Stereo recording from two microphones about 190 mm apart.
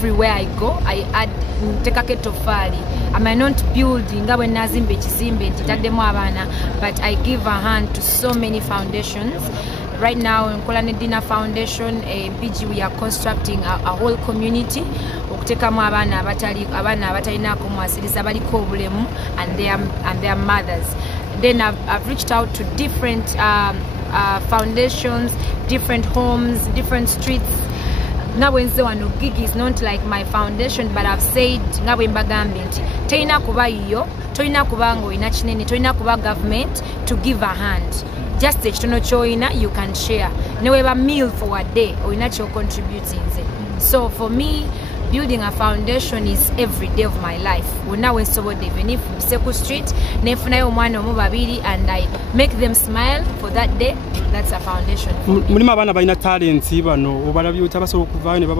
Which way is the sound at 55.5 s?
40° left (ahead or behind).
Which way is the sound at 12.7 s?
Centre (ahead or behind).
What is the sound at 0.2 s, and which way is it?
Speech, centre (ahead or behind).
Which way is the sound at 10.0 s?
Centre (ahead or behind).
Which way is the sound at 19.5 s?
Centre (ahead or behind).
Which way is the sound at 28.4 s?
10° right (ahead or behind).